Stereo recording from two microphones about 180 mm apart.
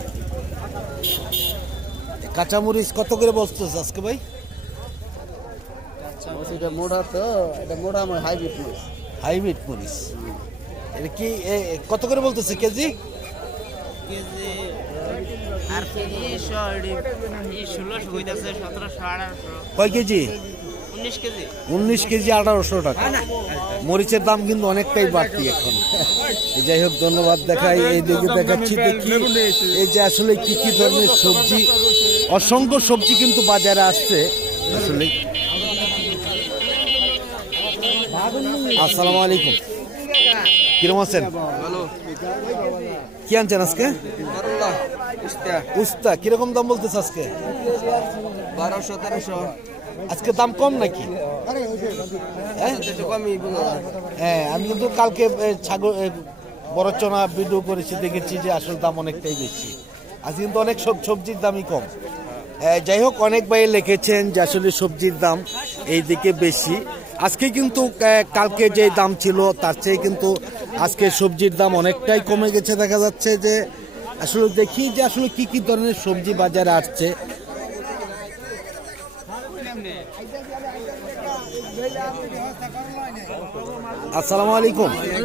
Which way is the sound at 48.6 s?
Centre (ahead or behind).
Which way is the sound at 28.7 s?
60° right (ahead or behind).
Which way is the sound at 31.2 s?
30° right (ahead or behind).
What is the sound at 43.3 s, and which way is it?
Speech, 15° right (ahead or behind).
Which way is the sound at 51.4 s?
45° left (ahead or behind).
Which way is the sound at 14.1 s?
35° right (ahead or behind).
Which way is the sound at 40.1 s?
50° right (ahead or behind).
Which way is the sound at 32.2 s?
10° right (ahead or behind).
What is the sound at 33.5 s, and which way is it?
Speech, 20° right (ahead or behind).